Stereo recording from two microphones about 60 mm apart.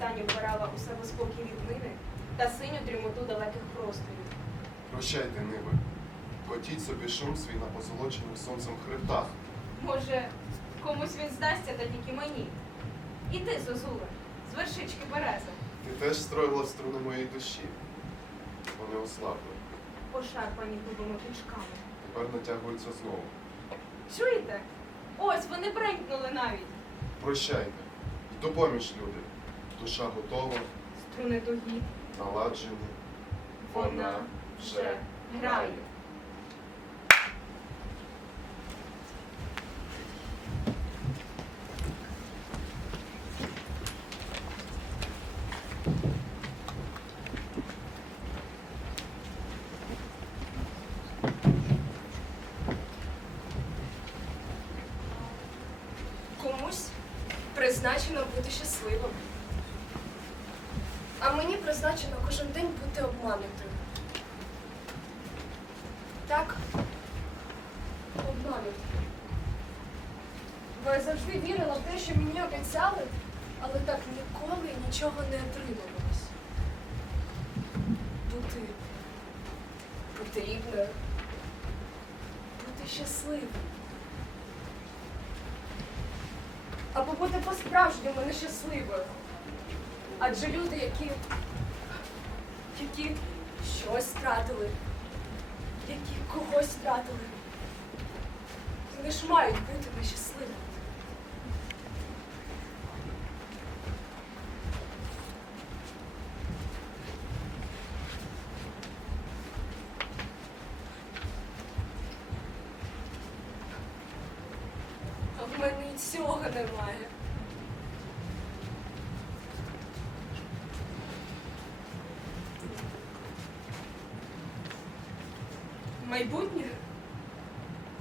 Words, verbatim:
Таня вбирала у себе спокій від мини та синю дрімоту далеких просторів. Прощайте, ниви. Котіть собі шум свій на позолочених сонцем хребтах. Може, комусь він здасться, та тільки мені. І ти, зозуле, з вершички берези. Ти теж строїла струни моєї душі. Вони ослабли. Пошарпані грубими пічками. Тепер натягуються знову. Чуєте? Ось, вони бренькнули навіть. Прощайте. Йду поміж, люди. Душа готова. Струни тугі. Наладжені. Вона вже грає. Комусь призначено бути щасливим. А мені призначено кожен день бути обманутою. Так, обманутою. Бо я завжди вірила в те, що мені обіцяли, але так ніколи нічого не отримувалось. Бути потрібною, бути щасливою. Або бути по-справжньому нещасливою. Адже люди, які, які щось втратили, які когось втратили, вони ж мають бути нещасливими. А в мене і цього немає. Майбутнє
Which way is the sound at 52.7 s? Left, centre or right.
Right.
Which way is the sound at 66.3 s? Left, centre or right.
Centre.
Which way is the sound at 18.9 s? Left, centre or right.
Centre.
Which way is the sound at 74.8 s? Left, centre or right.
Centre.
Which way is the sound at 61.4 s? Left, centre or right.
Centre.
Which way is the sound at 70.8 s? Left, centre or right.
Centre.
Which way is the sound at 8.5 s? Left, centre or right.
Centre.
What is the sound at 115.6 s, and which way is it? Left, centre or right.
A woman's voice, centre.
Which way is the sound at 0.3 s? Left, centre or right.
Centre.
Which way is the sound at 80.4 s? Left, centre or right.
Centre.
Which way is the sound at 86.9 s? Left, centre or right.
Centre.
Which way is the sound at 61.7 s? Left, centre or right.
Centre.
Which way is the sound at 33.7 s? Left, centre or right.
Centre.